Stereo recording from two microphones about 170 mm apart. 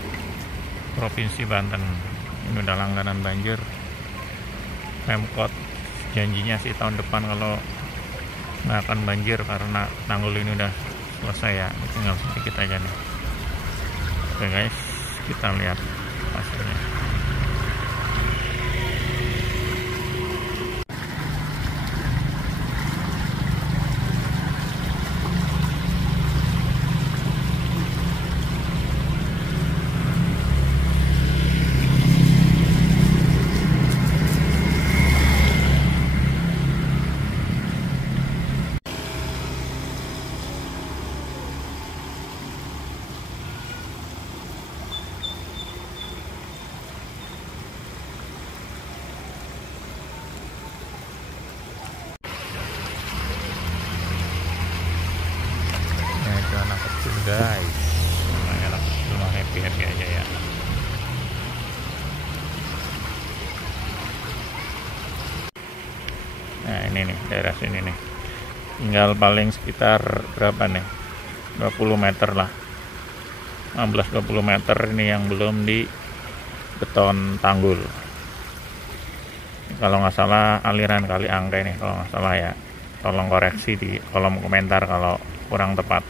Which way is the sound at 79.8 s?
15° left (ahead or behind).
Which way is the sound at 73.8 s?
10° left (ahead or behind).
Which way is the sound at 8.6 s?
15° left (ahead or behind).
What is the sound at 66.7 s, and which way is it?
Speech, 10° left (ahead or behind).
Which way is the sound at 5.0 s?
10° left (ahead or behind).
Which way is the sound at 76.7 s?
20° left (ahead or behind).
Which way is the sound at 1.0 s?
5° left (ahead or behind).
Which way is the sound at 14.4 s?
10° left (ahead or behind).